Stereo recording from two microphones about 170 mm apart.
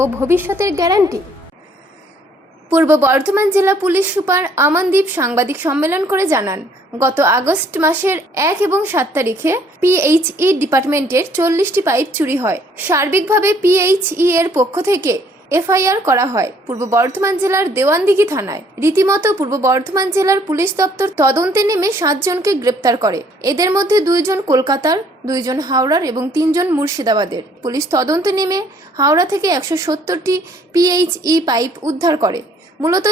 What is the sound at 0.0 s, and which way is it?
A woman's voice, 15° right (ahead or behind).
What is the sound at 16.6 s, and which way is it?
A woman's voice, 15° right (ahead or behind).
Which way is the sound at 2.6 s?
10° right (ahead or behind).